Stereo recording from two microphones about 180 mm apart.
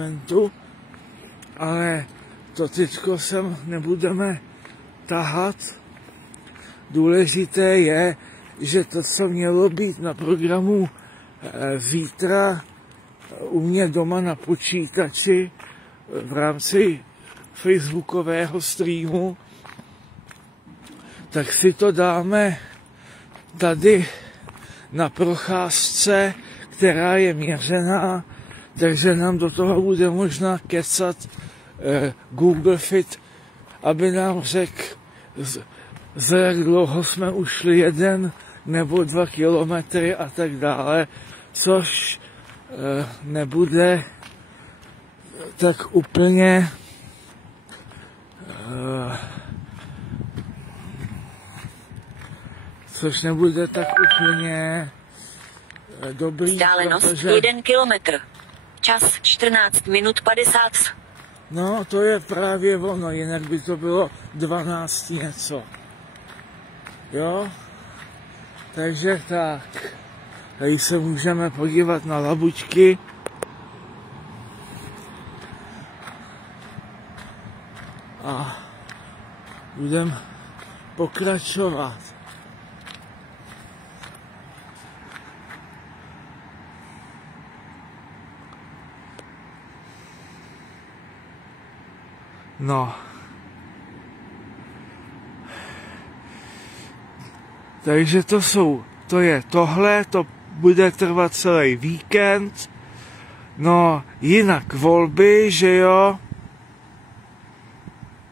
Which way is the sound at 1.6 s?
15° left (ahead or behind).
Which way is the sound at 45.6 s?
25° left (ahead or behind).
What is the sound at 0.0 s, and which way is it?
Speech, 25° left (ahead or behind).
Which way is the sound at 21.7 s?
10° left (ahead or behind).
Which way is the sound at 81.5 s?
20° left (ahead or behind).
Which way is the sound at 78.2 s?
15° left (ahead or behind).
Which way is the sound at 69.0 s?
10° left (ahead or behind).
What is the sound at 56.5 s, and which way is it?
Speech, 35° right (ahead or behind).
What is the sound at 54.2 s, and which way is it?
Speech, 25° left (ahead or behind).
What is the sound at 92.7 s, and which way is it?
Speech, centre (ahead or behind).